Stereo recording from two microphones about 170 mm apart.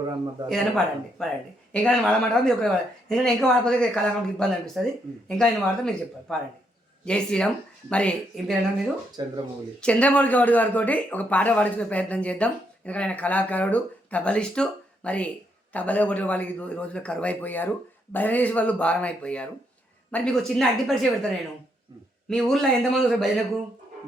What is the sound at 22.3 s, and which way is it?
A woman's voice, 5° left (ahead or behind).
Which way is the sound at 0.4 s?
Centre (ahead or behind).